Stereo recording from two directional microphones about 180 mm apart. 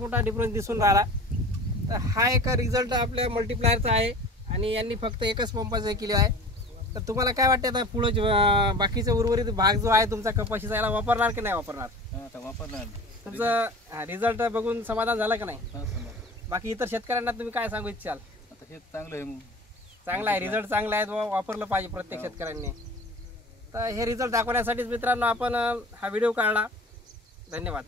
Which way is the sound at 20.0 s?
10° right (ahead or behind).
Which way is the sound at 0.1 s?
10° right (ahead or behind).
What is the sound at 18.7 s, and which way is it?
Speech, 15° left (ahead or behind).